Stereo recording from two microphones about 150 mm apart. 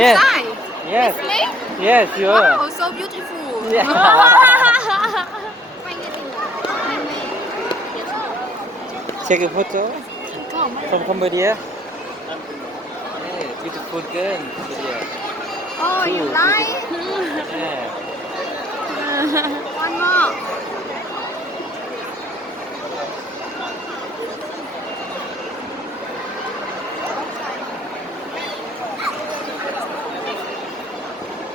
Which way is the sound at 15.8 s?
15° left (ahead or behind).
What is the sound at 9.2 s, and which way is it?
Speech, 55° right (ahead or behind).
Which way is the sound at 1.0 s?
5° left (ahead or behind).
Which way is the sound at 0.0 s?
Centre (ahead or behind).